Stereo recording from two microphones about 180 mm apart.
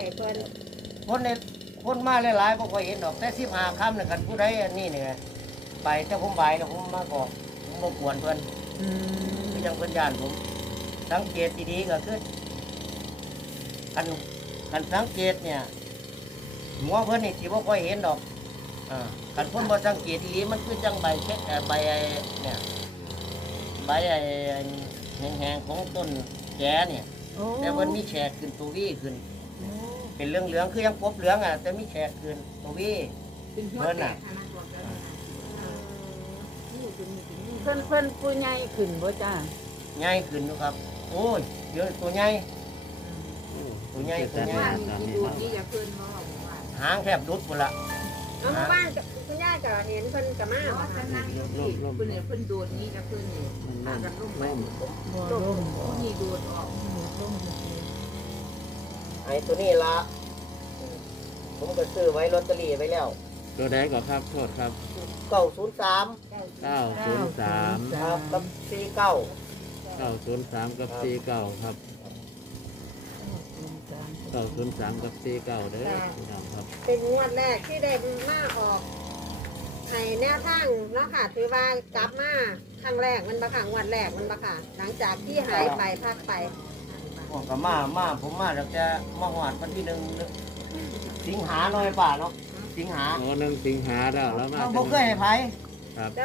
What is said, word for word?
เพิ่นคนเนี่ยคนมาหลายๆบ่ค่อยเห็นดอกแต่สิบห้าค่ำน่ะกันผู้ใดอันนี้เนี่ยไปแต่ผมบ่ายแล้วผมมาก่อนผมบ่กวนเพิ่นอืมคือจังเพิ่นย่านผมสังเกตดีๆก็คือคันคันสังเกตเนี่ยหัวเพิ่นนี่สิบ่ค่อยเห็นดอกอ่าคันเพิ่นบ่สังเกตดีมันคือจังใบแค่ใบเนี่ยใบไอ้แห้งๆของต้นแก่เนี่ยแต่เพิ่นมีแฉกขึ้นตัววี่ขึ้นเป็นเหลืองๆคือยังกบเหลืองอ่ะแต่มีแฉกขึ้นตัววี่เพิ่นน่ะเพิ่นเพิ่นตัวใหญ่ขึ้นบ่จ้าใหญ่ขึ้นนะครับโอ้ยเยอะตัวใหญ่ตัวใหญ่ตัวใหญ่หางแทบดุดหมดละเมื่อวานคุณย่าก็เห็นเพิ่นกับมาว่าเพิ่นนั่งอยู่ที่เพิ่นเนี่ยเพิ่นโดดนี่นะเพิ่นนี่พากันลงไปลงนี่โดดออกไอ้ตัวนี้ละผมก็ซื้อไว้ลอตเตอรี่ไว้แล้วตัวใดก็ครับโทษครับเก้าศูนย์สามเก้าศูนย์สามครับกับสี่เก้าเก้าศูนย์สามกับสี่เก้าครับเก้าศูนย์สามกับสี่เก้าเด้อพี่น้องครับเป็นงวดแรกที่ได้มาออกในแนวทางเนาะค่ะถือว่ากลับมาครั้งแรกมันบะค่ะงวดแรกมันบะค่ะหลังจากที่หายไปพักไปผมก็มามาผมมาแล้วจะมาหอดวันที่หนึ่งสิงหาหน่อยป่าเนาะสิงหาโอ้หนึ่งสิงหาแล้วแล้วมาผมเคยให้ไผครับ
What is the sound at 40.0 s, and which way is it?
Speech, centre (ahead or behind).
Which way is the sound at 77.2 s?
55° right (ahead or behind).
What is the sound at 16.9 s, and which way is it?
Speech, centre (ahead or behind).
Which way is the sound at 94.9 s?
10° left (ahead or behind).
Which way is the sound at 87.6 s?
10° left (ahead or behind).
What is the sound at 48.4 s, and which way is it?
Speech, 60° right (ahead or behind).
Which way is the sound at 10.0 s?
Centre (ahead or behind).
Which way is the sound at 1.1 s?
Centre (ahead or behind).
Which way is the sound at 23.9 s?
Centre (ahead or behind).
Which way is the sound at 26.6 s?
Centre (ahead or behind).